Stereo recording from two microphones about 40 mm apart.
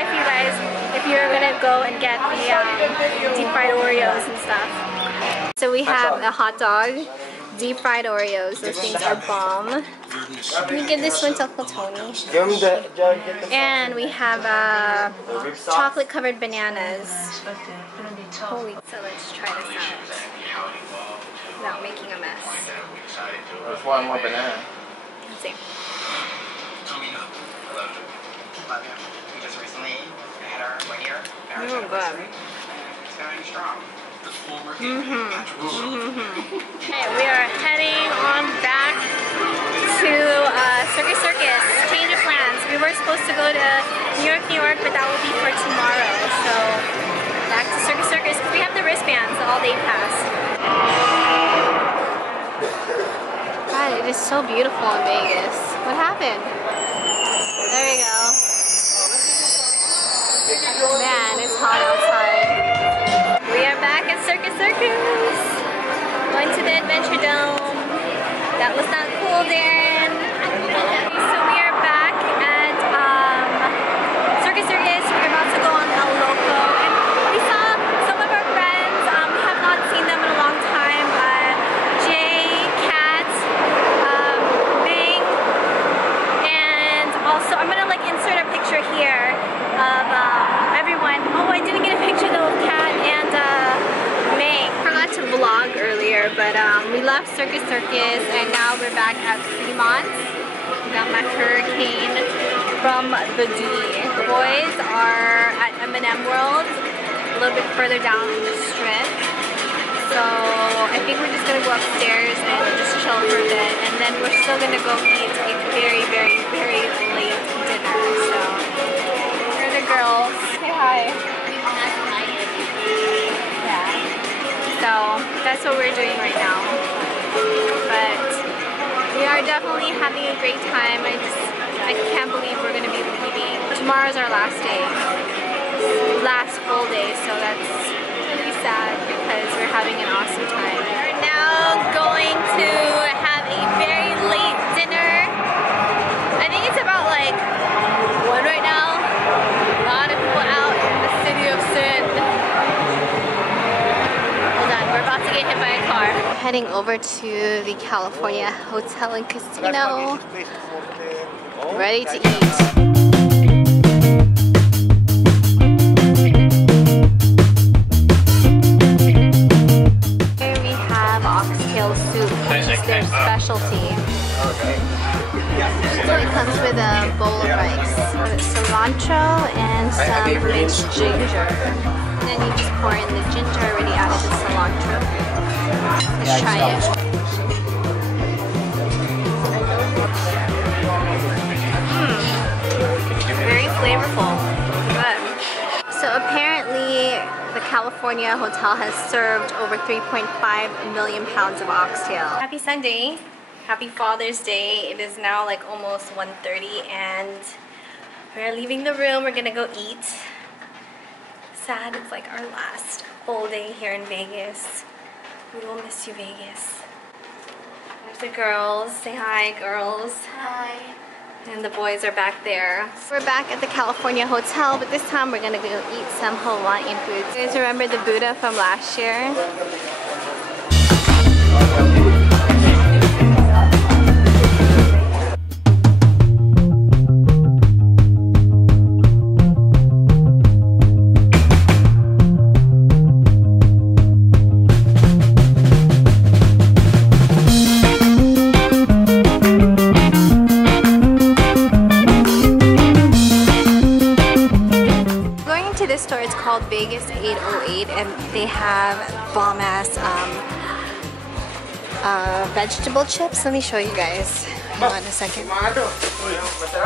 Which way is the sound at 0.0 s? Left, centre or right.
Centre.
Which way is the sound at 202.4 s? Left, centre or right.
Centre.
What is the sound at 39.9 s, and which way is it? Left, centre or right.
A woman's voice, centre.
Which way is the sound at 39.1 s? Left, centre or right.
Left.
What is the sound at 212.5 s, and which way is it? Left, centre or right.
A woman's voice, centre.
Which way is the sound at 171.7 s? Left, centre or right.
Right.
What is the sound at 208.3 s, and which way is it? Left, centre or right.
A woman's voice, centre.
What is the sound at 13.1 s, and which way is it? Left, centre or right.
A woman's voice, centre.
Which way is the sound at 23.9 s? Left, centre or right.
Right.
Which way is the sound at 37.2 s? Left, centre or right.
Centre.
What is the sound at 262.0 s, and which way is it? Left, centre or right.
Speech, centre.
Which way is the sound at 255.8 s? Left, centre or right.
Centre.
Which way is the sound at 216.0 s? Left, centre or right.
Centre.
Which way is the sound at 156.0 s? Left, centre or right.
Centre.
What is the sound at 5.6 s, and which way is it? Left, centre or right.
A woman's voice, centre.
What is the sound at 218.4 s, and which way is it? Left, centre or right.
Speech, centre.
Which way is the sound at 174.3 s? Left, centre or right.
Centre.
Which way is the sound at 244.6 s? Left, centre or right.
Centre.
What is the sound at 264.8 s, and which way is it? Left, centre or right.
A woman's voice, left.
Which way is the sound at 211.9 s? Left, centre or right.
Centre.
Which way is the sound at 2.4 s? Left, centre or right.
Centre.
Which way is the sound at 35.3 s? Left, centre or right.
Right.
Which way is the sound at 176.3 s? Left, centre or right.
Centre.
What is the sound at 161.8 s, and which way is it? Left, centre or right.
Music, centre.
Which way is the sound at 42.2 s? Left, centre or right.
Centre.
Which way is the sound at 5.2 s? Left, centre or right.
Centre.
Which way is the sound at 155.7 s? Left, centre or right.
Centre.